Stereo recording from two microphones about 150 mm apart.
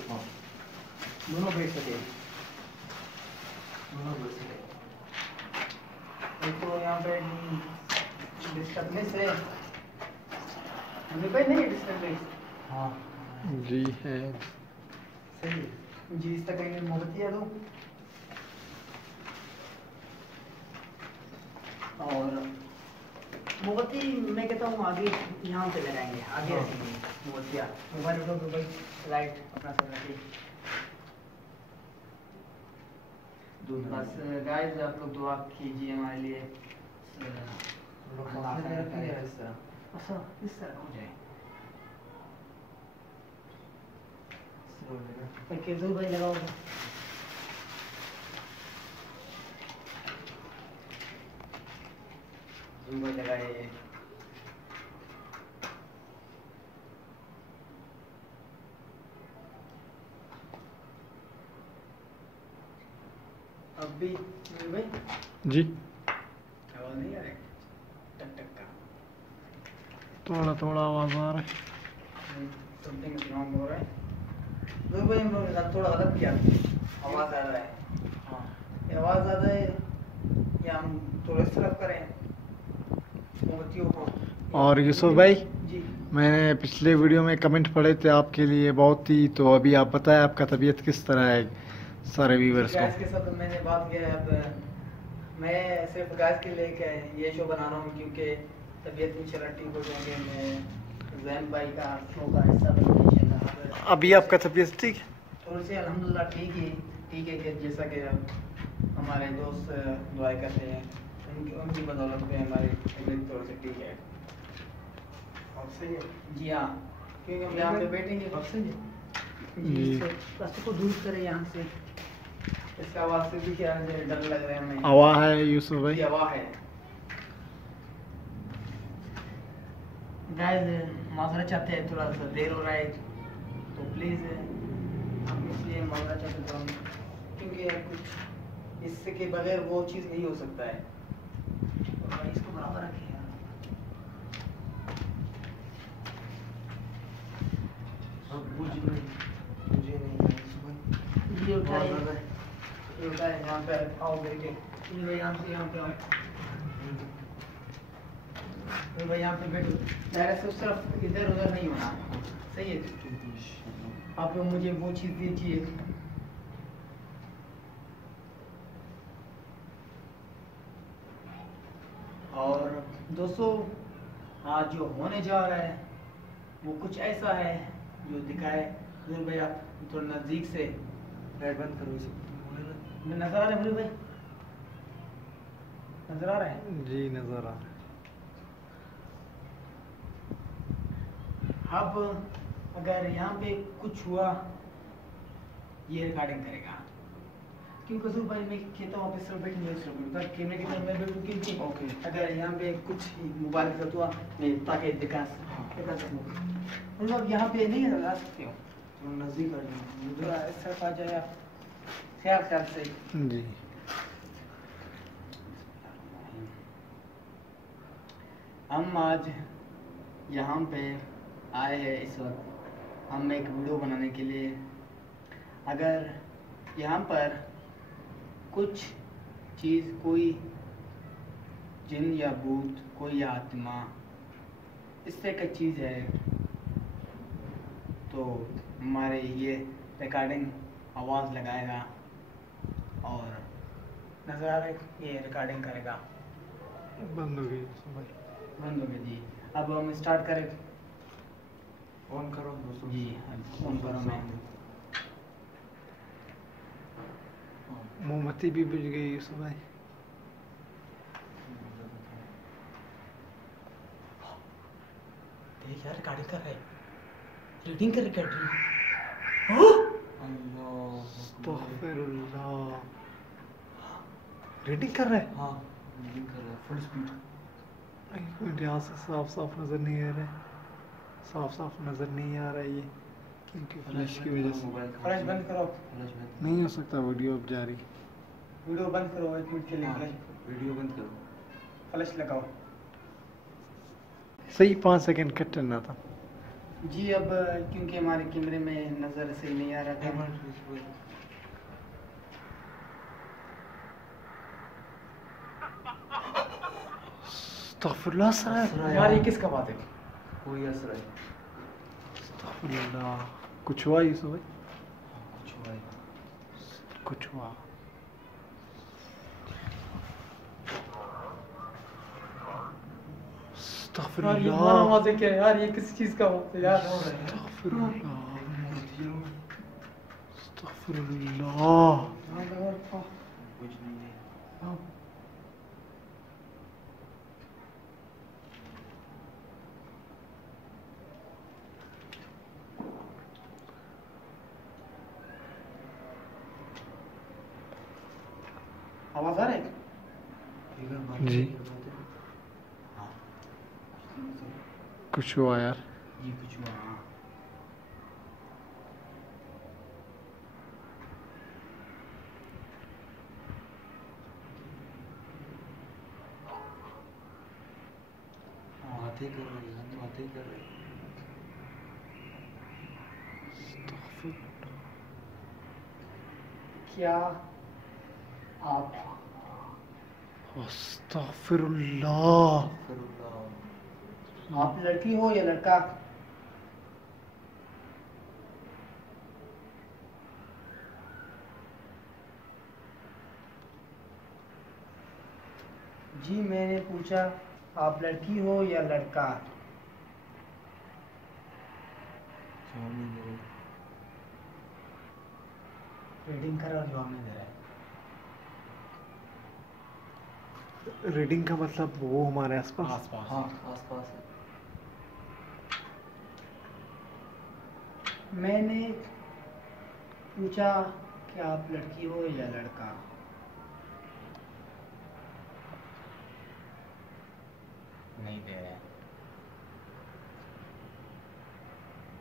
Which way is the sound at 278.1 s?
10° left (ahead or behind).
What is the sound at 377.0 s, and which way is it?
Speech, 15° left (ahead or behind).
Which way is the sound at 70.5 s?
5° left (ahead or behind).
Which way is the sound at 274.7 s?
10° left (ahead or behind).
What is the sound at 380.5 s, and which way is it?
Mantra, centre (ahead or behind).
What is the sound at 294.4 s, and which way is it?
Speech, 5° left (ahead or behind).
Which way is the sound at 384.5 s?
25° left (ahead or behind).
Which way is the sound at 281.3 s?
10° left (ahead or behind).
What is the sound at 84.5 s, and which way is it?
Speech, 10° left (ahead or behind).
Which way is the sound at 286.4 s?
25° left (ahead or behind).